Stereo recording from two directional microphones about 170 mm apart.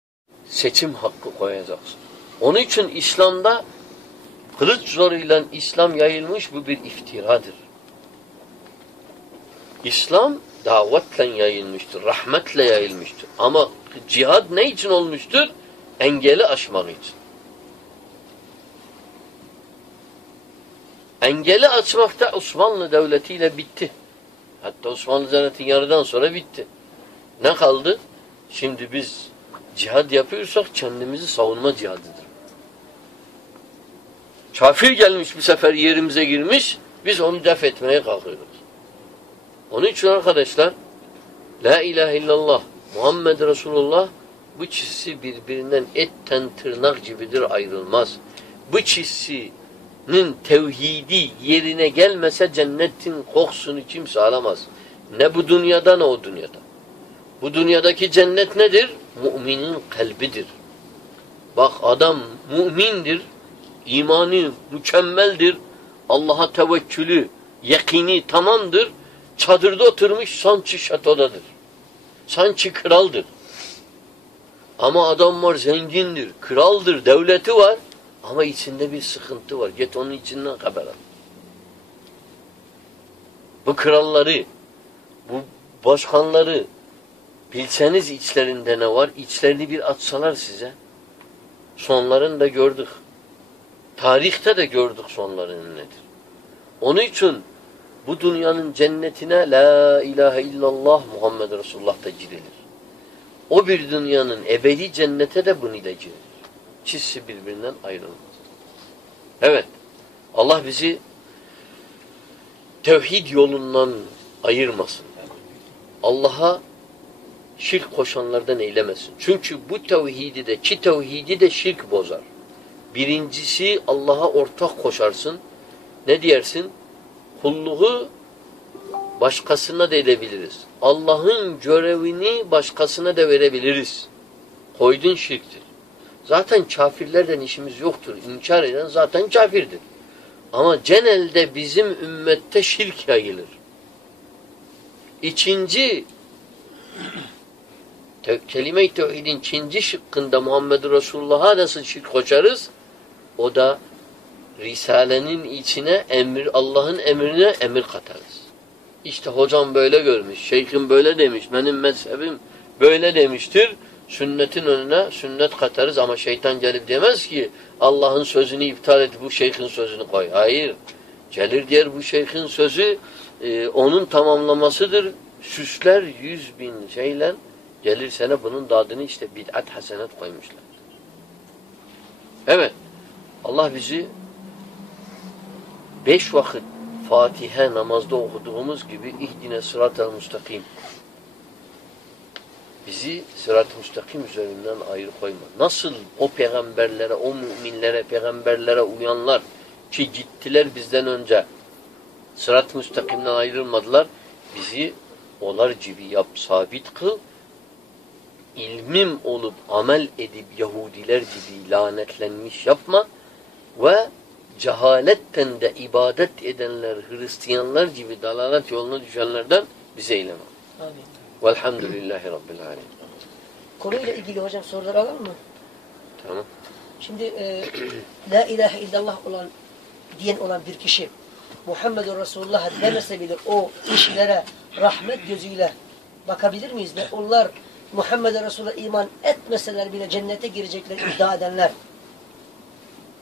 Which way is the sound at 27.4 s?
5° left (ahead or behind).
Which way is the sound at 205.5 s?
5° left (ahead or behind).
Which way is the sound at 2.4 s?
10° left (ahead or behind).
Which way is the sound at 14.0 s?
10° left (ahead or behind).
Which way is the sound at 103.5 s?
5° left (ahead or behind).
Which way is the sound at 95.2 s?
5° right (ahead or behind).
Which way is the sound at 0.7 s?
5° left (ahead or behind).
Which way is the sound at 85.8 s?
5° left (ahead or behind).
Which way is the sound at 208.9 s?
5° left (ahead or behind).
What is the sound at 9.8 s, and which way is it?
A man's voice, 5° left (ahead or behind).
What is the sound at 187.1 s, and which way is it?
A man's voice, 10° left (ahead or behind).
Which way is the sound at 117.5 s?
Centre (ahead or behind).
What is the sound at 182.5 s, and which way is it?
A man's voice, 10° left (ahead or behind).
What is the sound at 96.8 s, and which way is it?
Speech, 10° left (ahead or behind).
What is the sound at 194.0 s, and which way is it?
A man's voice, centre (ahead or behind).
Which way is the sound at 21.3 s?
5° left (ahead or behind).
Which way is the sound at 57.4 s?
Centre (ahead or behind).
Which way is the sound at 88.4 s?
10° left (ahead or behind).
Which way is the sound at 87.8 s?
10° left (ahead or behind).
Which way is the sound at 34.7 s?
10° left (ahead or behind).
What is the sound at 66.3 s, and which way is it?
Speech, 10° left (ahead or behind).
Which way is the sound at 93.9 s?
5° left (ahead or behind).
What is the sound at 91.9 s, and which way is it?
Speech, 5° left (ahead or behind).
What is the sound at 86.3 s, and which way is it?
Speech, 15° right (ahead or behind).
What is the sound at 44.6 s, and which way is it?
A man's voice, 5° left (ahead or behind).